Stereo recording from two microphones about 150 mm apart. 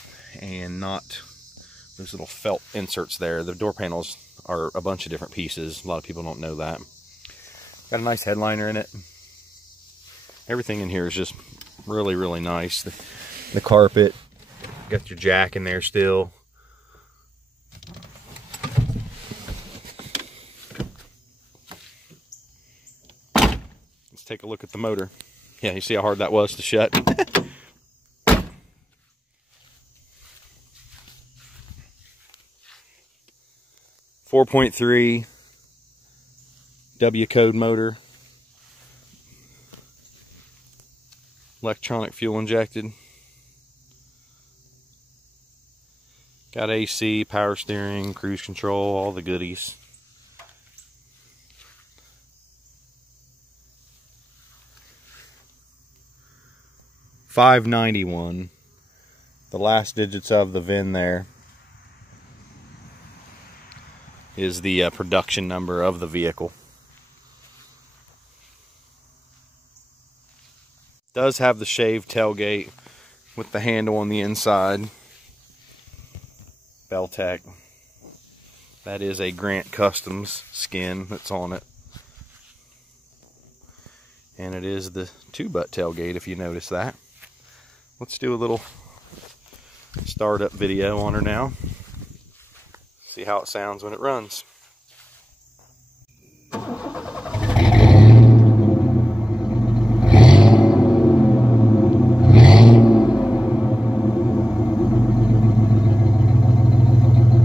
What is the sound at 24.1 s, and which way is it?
Speech, 5° left (ahead or behind).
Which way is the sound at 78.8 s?
10° right (ahead or behind).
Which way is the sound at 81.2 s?
5° left (ahead or behind).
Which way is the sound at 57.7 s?
15° left (ahead or behind).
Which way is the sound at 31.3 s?
Centre (ahead or behind).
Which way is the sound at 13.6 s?
30° right (ahead or behind).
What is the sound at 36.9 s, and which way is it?
Speech, 50° left (ahead or behind).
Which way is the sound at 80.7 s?
10° left (ahead or behind).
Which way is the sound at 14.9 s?
5° right (ahead or behind).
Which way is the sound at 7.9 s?
20° left (ahead or behind).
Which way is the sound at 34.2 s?
10° left (ahead or behind).